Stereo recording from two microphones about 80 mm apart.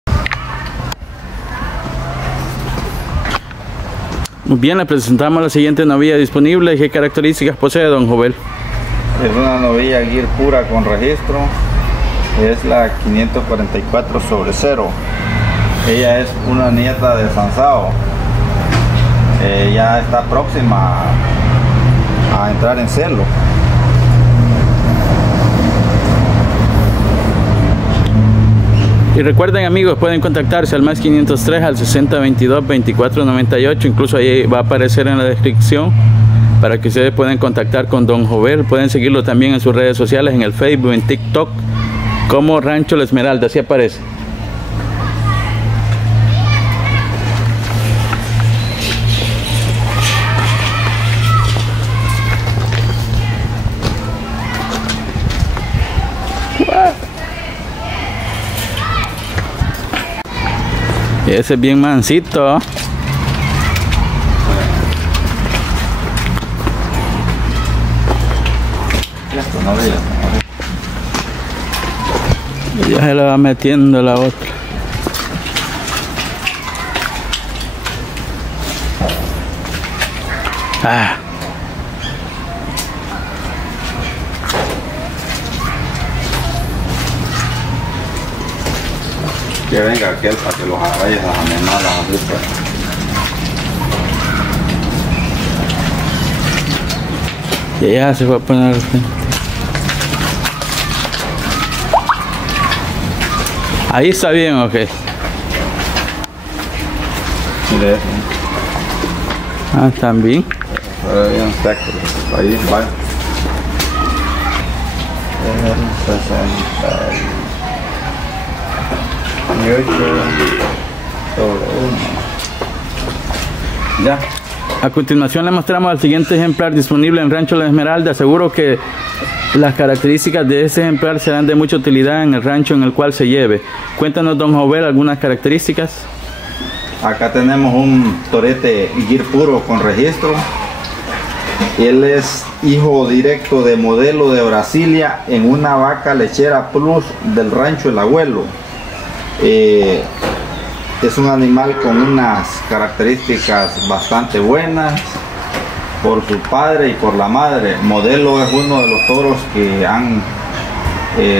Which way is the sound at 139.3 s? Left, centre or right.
Right.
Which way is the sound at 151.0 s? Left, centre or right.
Right.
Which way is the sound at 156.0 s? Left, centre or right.
Right.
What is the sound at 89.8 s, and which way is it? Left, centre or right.
Speech, centre.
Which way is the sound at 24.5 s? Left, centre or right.
Right.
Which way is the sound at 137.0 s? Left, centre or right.
Right.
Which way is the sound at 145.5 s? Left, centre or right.
Right.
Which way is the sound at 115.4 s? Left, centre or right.
Centre.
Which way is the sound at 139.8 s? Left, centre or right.
Right.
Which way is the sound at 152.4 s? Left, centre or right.
Right.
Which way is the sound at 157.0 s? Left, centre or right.
Right.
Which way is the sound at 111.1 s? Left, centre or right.
Centre.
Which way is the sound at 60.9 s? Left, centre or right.
Centre.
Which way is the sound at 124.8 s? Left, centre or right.
Centre.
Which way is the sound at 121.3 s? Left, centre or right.
Centre.